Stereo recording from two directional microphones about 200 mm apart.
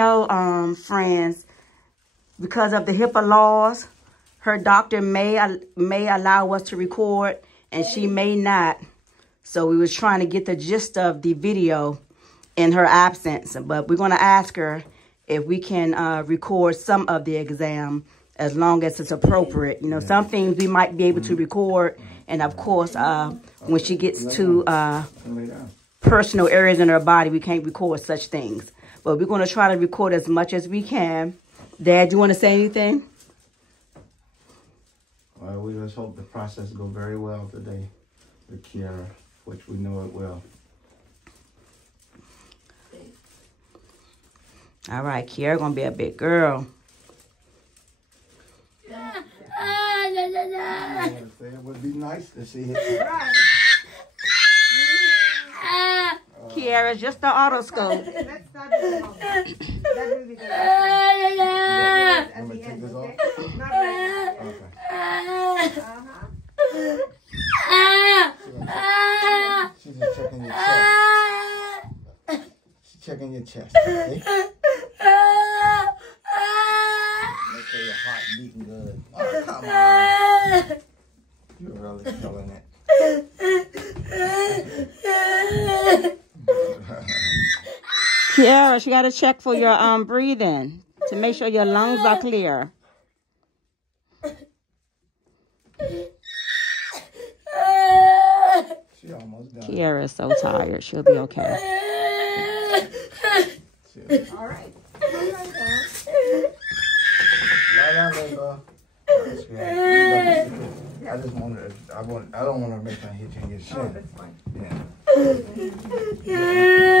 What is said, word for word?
know, um, friends, because of the HIPAA laws, her doctor may, may allow us to record and she may not. So we was trying to get the gist of the video in her absence. But we're going to ask her if we can uh, record some of the exam as long as it's appropriate. You know, some things we might be able to record. And, of course, uh, when she gets to uh, personal areas in her body, we can't record such things. But we're going to try to record as much as we can. Dad, do you want to say anything? Well, we just hope the process go very well today with Kiara, which we know it will. All right, Kiara gonna be a big girl. It would be nice to see it. Right. Uh, Kiara, just the otoscope. Let's start with the that will be good. I'm gonna take this off. Not right. Okay. Uh-huh. She's just checking your chest. She's checking your chest. Okay? Make sure your heart beating good. Oh, come on. You're really killing it. Kiara, she got to check for your um breathing to make sure your lungs are clear. She almost done. Kiara is so tired. She'll be okay. All right. Lie down, Linda. I just wanted. I want. I don't want to make her hit you in your shin. Oh, that's fine. Yeah.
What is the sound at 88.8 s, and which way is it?
Speech, 30° left (ahead or behind).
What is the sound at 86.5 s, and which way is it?
Wail, 5° left (ahead or behind).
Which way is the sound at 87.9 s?
55° right (ahead or behind).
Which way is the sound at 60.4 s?
Centre (ahead or behind).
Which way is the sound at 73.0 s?
Centre (ahead or behind).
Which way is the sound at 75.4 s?
Centre (ahead or behind).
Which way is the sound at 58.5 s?
Centre (ahead or behind).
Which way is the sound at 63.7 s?
Centre (ahead or behind).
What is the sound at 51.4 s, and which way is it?
Speech, centre (ahead or behind).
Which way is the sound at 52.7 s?
5° left (ahead or behind).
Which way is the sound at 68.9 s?
Centre (ahead or behind).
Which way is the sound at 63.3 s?
15° left (ahead or behind).